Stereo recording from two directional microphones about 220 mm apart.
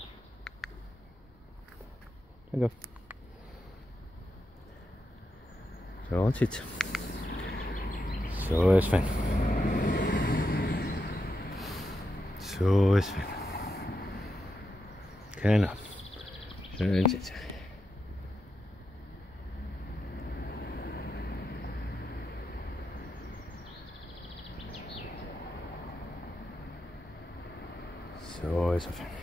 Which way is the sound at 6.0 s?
10° left (ahead or behind).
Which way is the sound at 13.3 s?
45° left (ahead or behind).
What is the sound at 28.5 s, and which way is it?
Speech, centre (ahead or behind).